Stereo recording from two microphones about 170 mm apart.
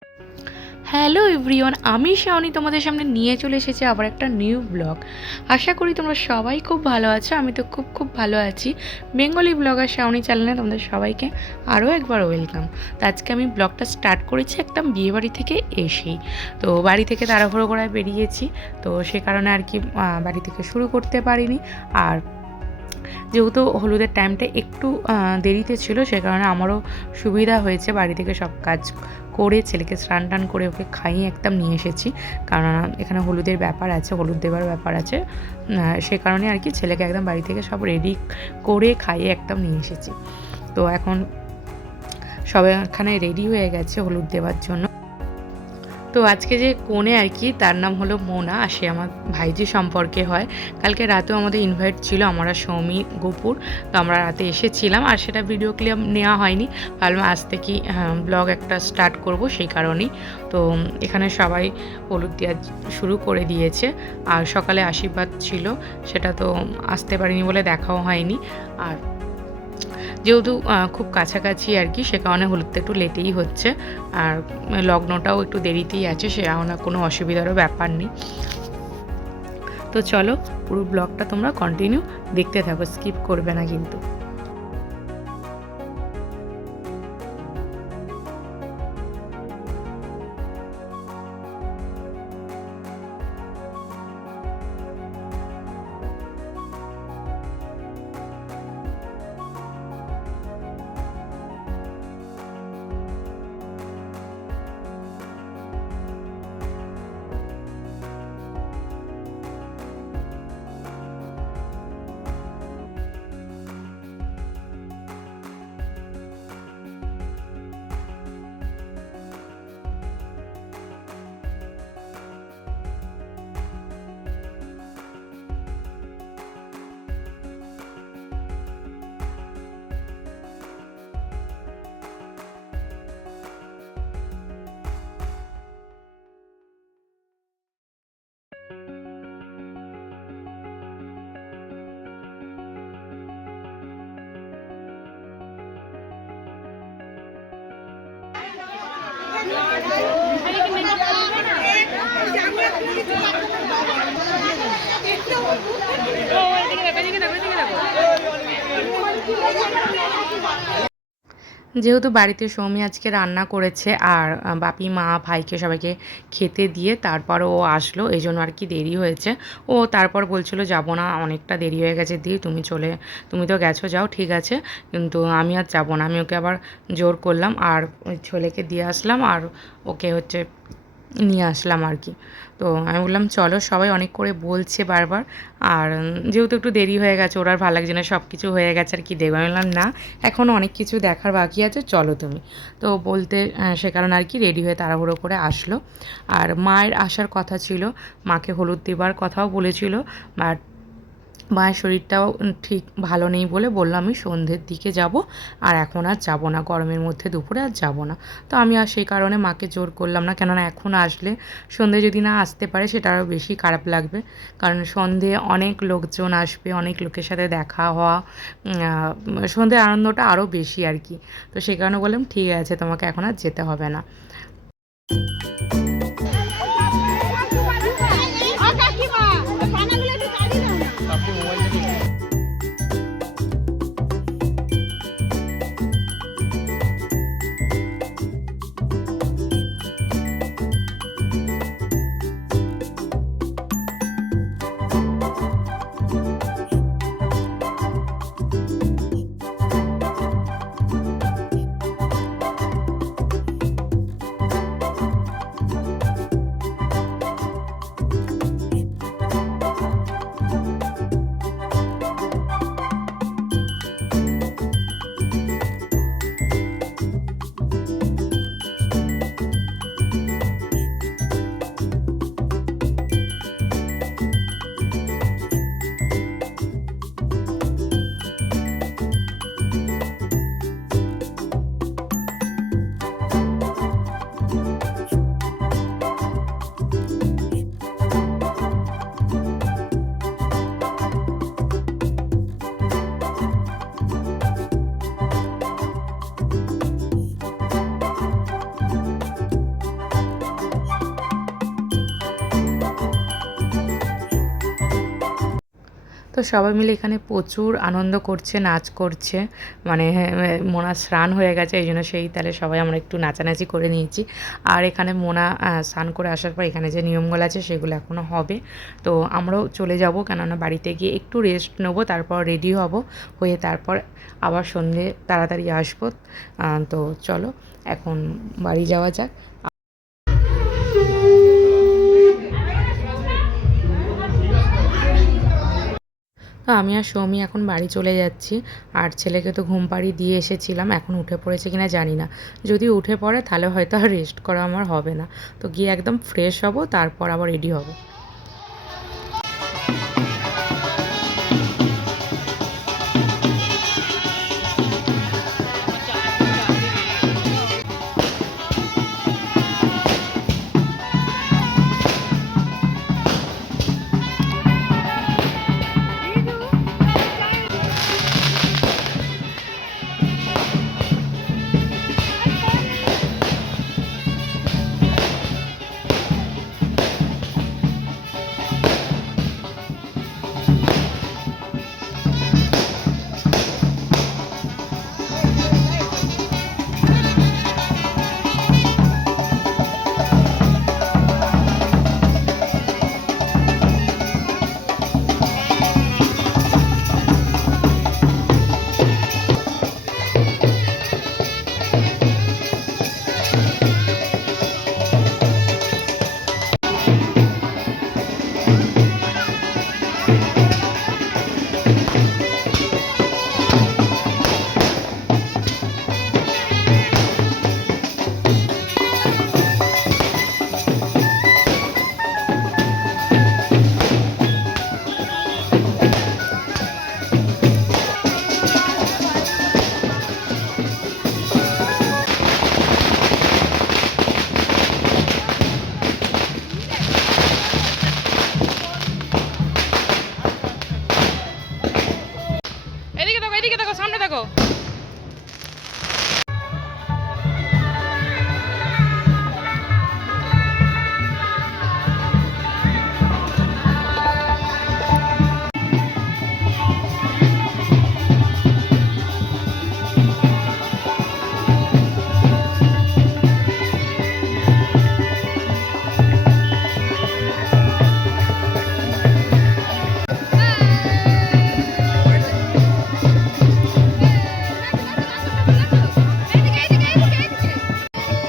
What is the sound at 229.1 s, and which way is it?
Music, 30° right (ahead or behind).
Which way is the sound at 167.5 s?
10° right (ahead or behind).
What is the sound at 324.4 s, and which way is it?
A woman's voice, 10° right (ahead or behind).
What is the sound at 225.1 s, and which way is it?
Jingle, centre (ahead or behind).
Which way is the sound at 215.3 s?
15° right (ahead or behind).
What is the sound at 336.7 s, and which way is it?
Speech, 25° right (ahead or behind).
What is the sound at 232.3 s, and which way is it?
Music, centre (ahead or behind).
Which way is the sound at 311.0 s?
10° right (ahead or behind).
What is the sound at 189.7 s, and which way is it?
A woman's voice, 20° right (ahead or behind).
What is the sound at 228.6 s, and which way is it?
Children playing, 30° right (ahead or behind).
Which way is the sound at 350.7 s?
25° left (ahead or behind).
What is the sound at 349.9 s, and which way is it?
Music, centre (ahead or behind).